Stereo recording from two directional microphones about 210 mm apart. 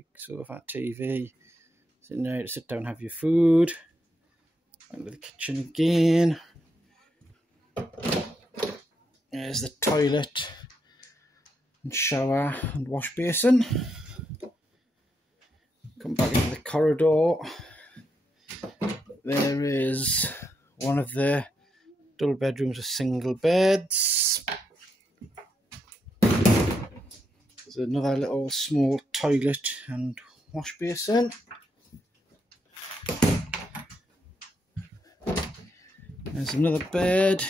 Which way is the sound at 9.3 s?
Centre (ahead or behind).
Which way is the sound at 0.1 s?
10° right (ahead or behind).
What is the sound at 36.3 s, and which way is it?
Speech, centre (ahead or behind).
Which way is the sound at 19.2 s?
15° left (ahead or behind).